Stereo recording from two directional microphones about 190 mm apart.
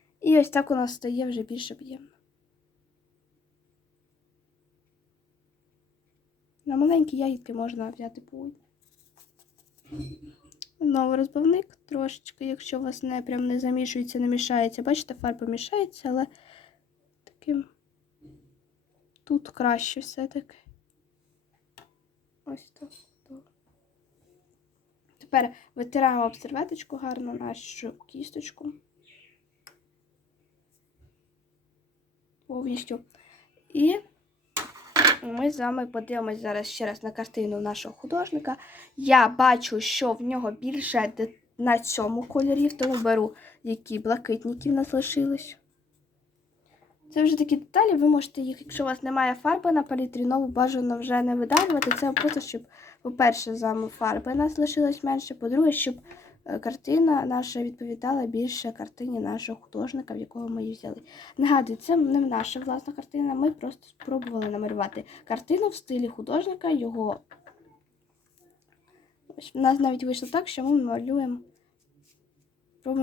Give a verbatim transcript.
І ось так у нас стає вже більш об'ємно. На маленькі ягідки можна взяти по одній. Знову розбавник трошечки, якщо у вас не прям не замішується, не мішається. Бачите, фарба мішається, але таким тут краще все-таки. Ось так. Тепер витираємо об серветочку гарно нашу кісточку. Повністю. І ми з вами подивимось зараз ще раз на картину нашого художника. Я бачу, що в нього більше на цьому кольорі, тому беру, які блакитники в нас лишились. Це вже такі деталі, ви можете їх, якщо у вас немає фарби на палітрі, нову бажано вже не видавлювати. Це просто, щоб, по-перше, з вами фарби у нас лишилось менше, по-друге, щоб картина наша відповідала більше картині нашого художника, в якого ми її взяли. Нагадую, це не наша власна картина, ми просто спробували намалювати картину в стилі художника, його... У нас навіть вийшло так, що ми малюємо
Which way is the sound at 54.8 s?
15° left (ahead or behind).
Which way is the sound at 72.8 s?
30° left (ahead or behind).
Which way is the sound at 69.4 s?
30° left (ahead or behind).